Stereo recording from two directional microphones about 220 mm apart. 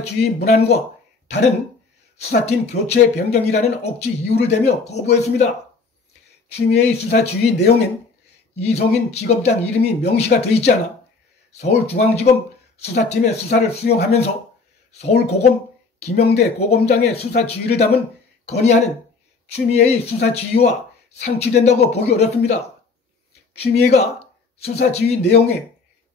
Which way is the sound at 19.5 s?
30° left (ahead or behind).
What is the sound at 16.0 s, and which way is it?
A man's voice, 30° left (ahead or behind).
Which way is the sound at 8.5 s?
30° left (ahead or behind).